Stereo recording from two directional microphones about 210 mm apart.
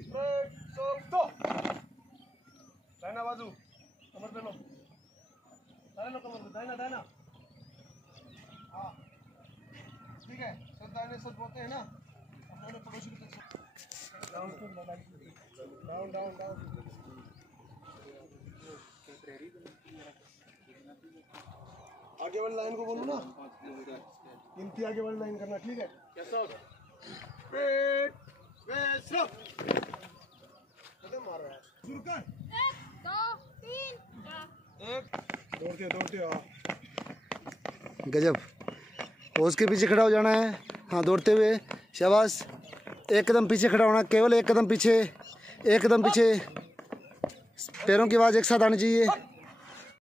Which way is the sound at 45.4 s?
5° left (ahead or behind).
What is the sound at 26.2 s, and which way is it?
Speech, 50° left (ahead or behind).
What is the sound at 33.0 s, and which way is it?
Music, 20° left (ahead or behind).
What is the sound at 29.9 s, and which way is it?
Bird, 5° right (ahead or behind).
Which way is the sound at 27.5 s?
35° left (ahead or behind).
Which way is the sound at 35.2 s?
10° right (ahead or behind).